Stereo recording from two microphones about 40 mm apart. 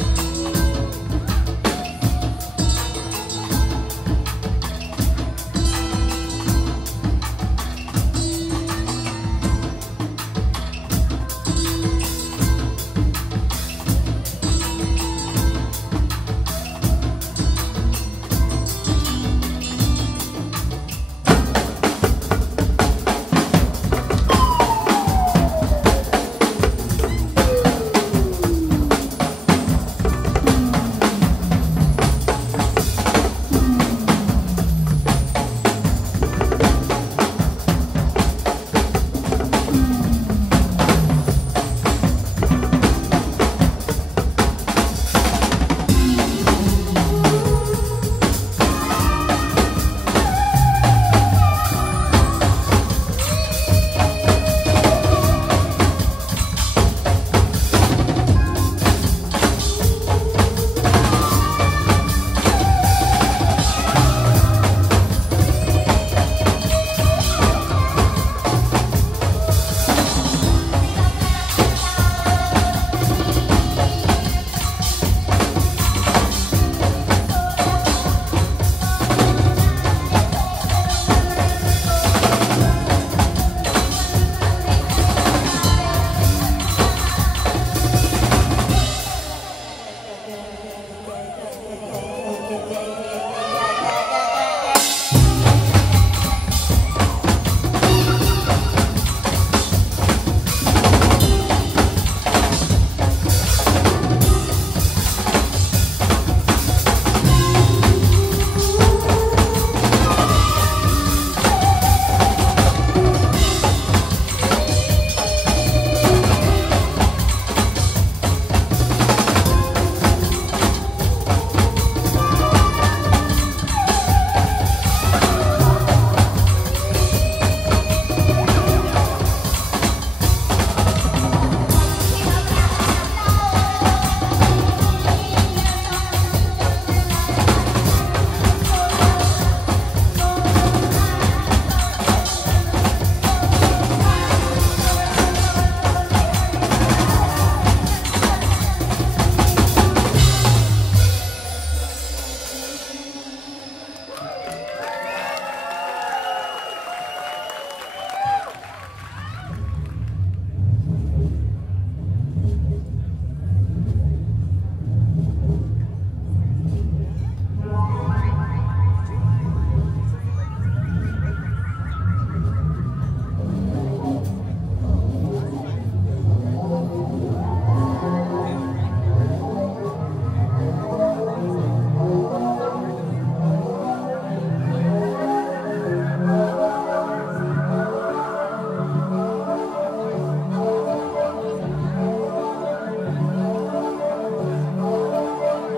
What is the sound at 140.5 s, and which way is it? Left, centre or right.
Music, centre.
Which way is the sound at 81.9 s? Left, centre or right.
Centre.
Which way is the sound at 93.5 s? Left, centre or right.
Centre.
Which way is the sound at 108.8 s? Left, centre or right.
Centre.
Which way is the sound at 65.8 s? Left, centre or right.
Centre.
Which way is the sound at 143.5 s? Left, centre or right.
Centre.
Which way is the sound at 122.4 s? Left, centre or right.
Centre.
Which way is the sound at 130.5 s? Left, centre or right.
Centre.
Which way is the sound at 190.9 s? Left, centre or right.
Right.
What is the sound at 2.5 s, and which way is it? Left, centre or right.
Music, right.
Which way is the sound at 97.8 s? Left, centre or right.
Centre.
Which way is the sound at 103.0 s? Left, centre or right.
Centre.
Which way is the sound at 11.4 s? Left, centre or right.
Right.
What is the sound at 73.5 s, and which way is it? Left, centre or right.
Music, centre.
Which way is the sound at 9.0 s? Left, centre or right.
Centre.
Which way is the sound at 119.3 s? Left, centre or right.
Centre.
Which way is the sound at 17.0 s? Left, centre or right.
Right.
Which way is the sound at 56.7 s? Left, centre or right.
Centre.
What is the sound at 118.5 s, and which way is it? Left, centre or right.
Percussion, centre.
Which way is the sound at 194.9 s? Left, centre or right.
Right.